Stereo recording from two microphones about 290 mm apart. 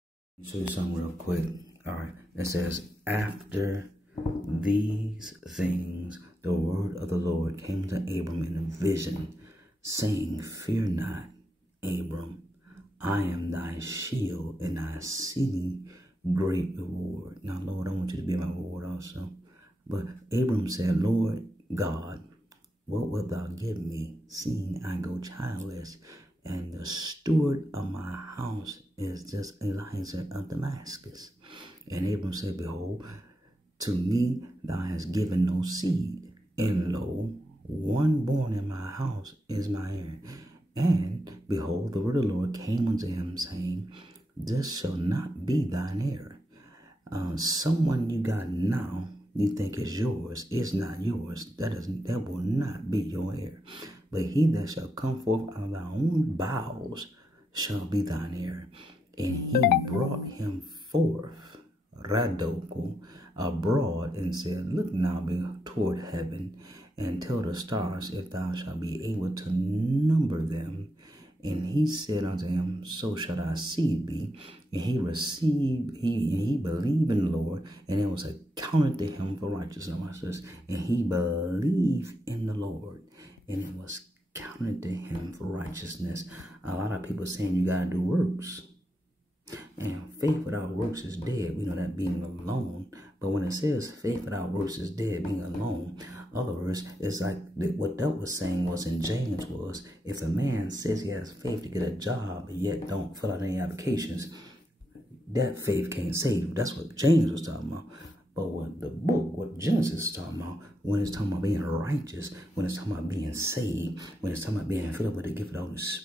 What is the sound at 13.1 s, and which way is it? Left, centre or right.
Speech, centre.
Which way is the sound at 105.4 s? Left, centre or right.
Centre.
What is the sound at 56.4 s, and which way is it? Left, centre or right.
Speech, centre.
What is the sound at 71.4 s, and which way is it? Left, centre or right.
Speech, centre.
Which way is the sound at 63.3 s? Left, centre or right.
Centre.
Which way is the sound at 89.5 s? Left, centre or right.
Centre.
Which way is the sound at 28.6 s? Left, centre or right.
Centre.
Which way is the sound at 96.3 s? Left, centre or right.
Centre.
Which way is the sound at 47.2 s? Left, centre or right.
Centre.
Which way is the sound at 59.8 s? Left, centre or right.
Centre.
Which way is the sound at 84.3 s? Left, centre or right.
Centre.